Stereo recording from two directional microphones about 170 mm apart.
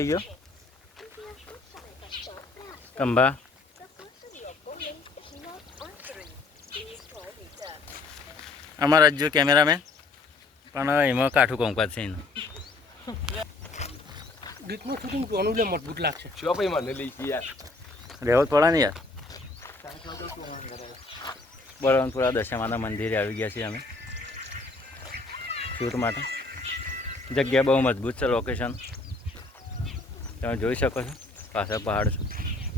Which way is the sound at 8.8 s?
20° right (ahead or behind).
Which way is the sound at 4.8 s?
30° left (ahead or behind).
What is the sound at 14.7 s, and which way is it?
Speech, 75° right (ahead or behind).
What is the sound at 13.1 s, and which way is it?
Speech, 25° left (ahead or behind).